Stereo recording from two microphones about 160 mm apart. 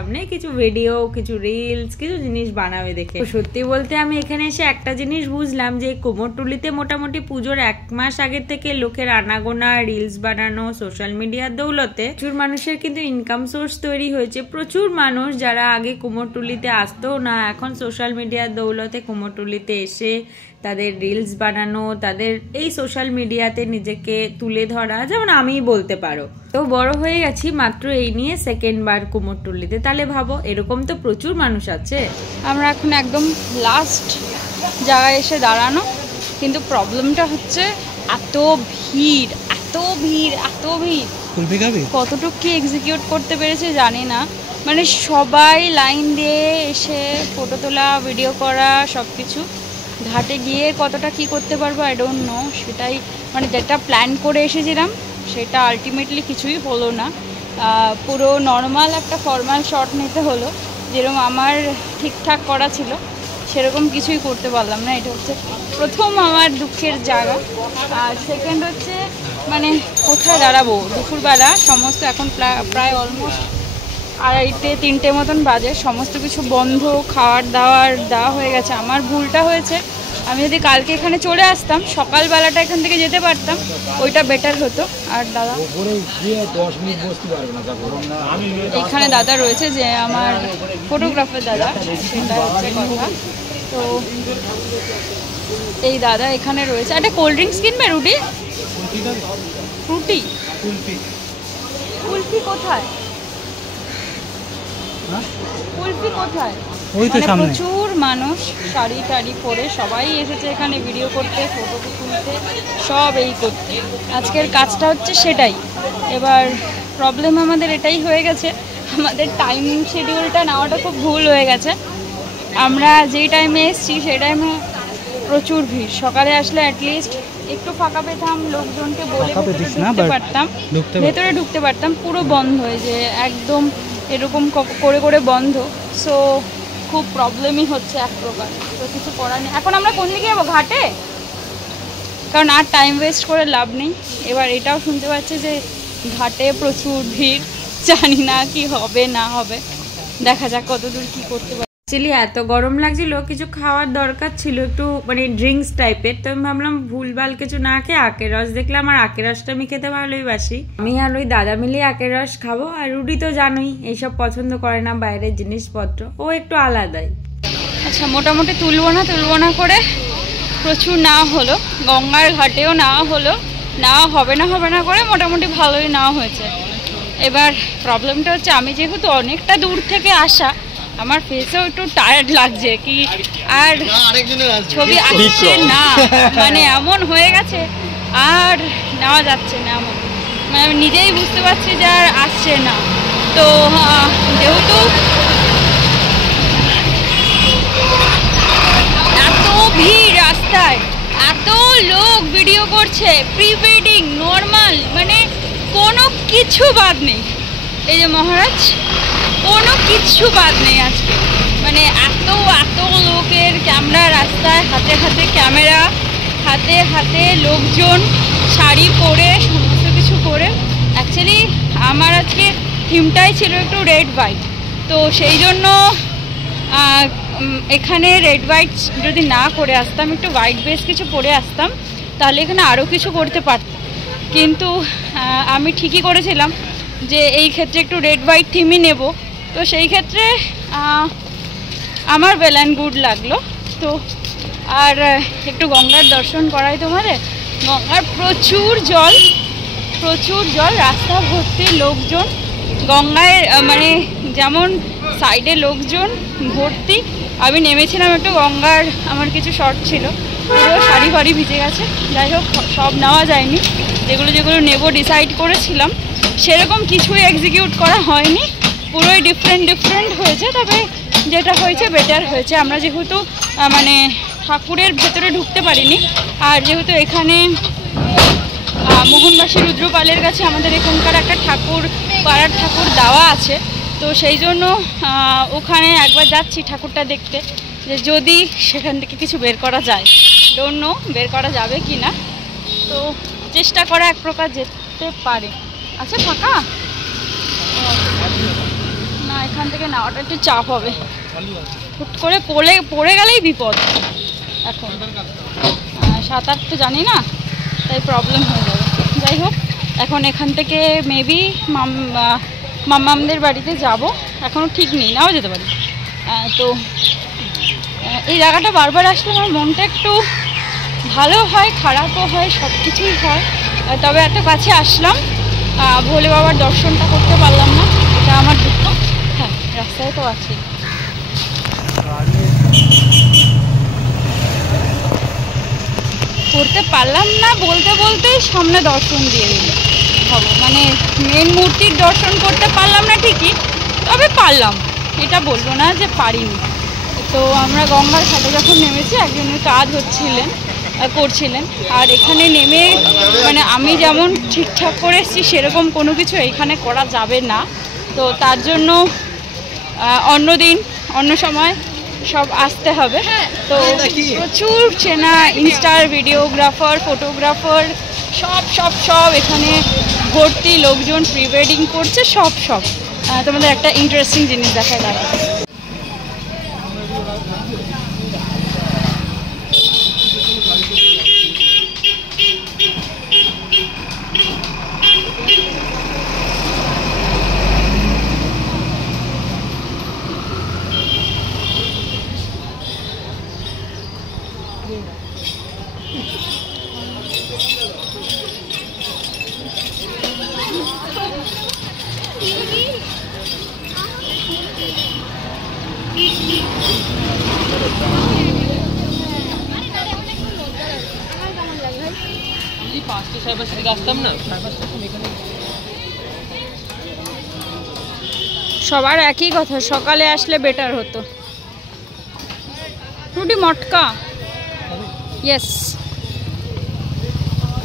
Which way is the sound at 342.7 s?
10° right (ahead or behind).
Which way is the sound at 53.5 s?
Centre (ahead or behind).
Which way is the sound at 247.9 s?
15° right (ahead or behind).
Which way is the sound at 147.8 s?
5° right (ahead or behind).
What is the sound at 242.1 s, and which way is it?
Speech, 10° right (ahead or behind).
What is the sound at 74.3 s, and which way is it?
Speech, centre (ahead or behind).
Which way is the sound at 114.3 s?
Centre (ahead or behind).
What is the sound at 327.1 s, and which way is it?
Speech, 40° left (ahead or behind).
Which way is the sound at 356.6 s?
5° right (ahead or behind).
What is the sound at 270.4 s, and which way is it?
Speech, 10° right (ahead or behind).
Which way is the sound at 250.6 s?
5° right (ahead or behind).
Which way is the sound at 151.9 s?
20° left (ahead or behind).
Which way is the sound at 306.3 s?
10° right (ahead or behind).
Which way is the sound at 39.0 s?
5° right (ahead or behind).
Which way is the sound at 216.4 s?
15° right (ahead or behind).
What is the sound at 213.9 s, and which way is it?
Vehicle, 10° right (ahead or behind).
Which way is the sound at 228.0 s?
10° right (ahead or behind).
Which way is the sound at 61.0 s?
10° right (ahead or behind).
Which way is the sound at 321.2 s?
10° right (ahead or behind).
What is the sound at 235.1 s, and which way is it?
A woman's voice, 20° right (ahead or behind).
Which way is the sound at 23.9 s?
15° left (ahead or behind).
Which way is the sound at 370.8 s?
10° right (ahead or behind).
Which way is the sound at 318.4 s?
10° right (ahead or behind).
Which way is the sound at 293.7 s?
5° right (ahead or behind).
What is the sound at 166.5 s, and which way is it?
A woman's voice, 15° left (ahead or behind).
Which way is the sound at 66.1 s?
Centre (ahead or behind).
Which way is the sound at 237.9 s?
10° right (ahead or behind).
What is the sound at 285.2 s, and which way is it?
Speech, 15° right (ahead or behind).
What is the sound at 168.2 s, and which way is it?
Speech, 5° right (ahead or behind).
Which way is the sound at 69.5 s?
5° right (ahead or behind).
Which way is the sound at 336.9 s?
10° right (ahead or behind).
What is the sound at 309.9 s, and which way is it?
Speech, 10° right (ahead or behind).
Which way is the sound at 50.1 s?
5° right (ahead or behind).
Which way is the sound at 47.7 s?
5° right (ahead or behind).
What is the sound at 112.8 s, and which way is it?
Speech, 5° right (ahead or behind).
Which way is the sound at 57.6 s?
10° right (ahead or behind).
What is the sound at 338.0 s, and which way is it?
Speech, 25° right (ahead or behind).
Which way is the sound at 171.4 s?
10° right (ahead or behind).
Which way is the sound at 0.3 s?
10° left (ahead or behind).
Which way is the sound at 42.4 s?
Centre (ahead or behind).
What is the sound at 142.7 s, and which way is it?
Speech, centre (ahead or behind).